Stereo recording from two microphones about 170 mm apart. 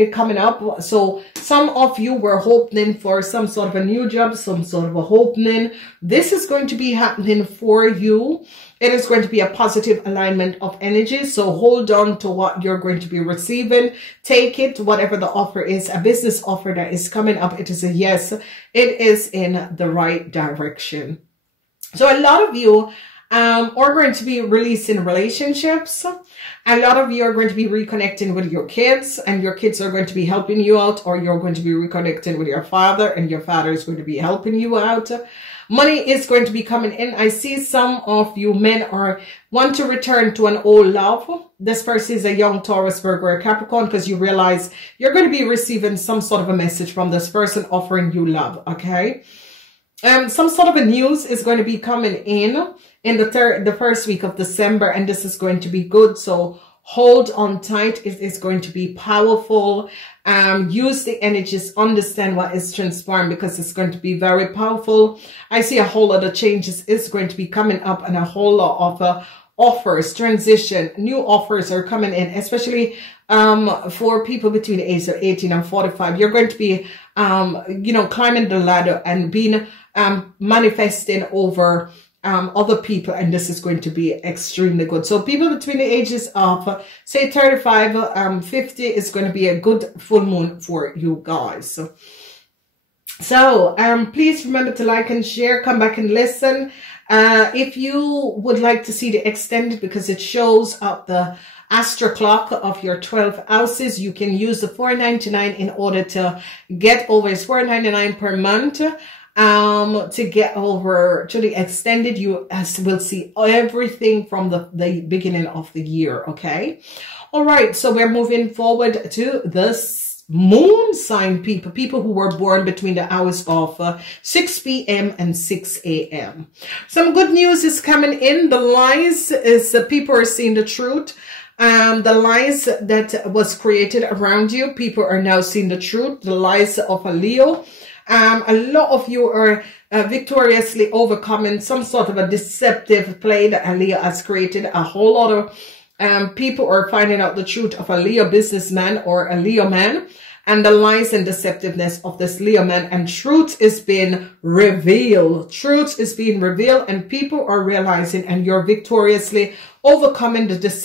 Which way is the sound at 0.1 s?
40° left (ahead or behind).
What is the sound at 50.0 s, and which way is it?
Speech, 40° left (ahead or behind).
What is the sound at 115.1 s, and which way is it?
Speech, 40° left (ahead or behind).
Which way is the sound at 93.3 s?
40° left (ahead or behind).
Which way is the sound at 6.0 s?
40° left (ahead or behind).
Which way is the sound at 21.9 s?
40° left (ahead or behind).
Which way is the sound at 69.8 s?
40° left (ahead or behind).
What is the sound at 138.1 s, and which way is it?
Speech, 45° left (ahead or behind).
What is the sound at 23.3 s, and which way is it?
Speech, 40° left (ahead or behind).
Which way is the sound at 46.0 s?
40° left (ahead or behind).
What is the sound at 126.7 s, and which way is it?
Speech, 50° left (ahead or behind).